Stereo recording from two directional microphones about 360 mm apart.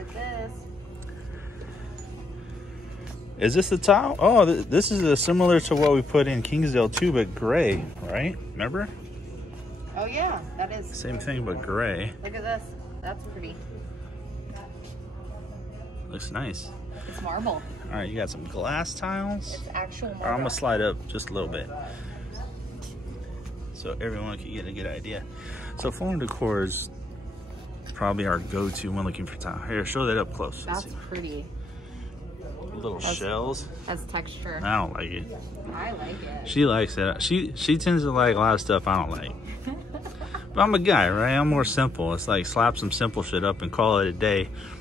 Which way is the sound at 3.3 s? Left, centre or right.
Centre.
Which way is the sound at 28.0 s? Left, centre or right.
Centre.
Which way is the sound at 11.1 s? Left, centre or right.
Centre.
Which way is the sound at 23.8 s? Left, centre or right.
Centre.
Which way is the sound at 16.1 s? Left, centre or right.
Centre.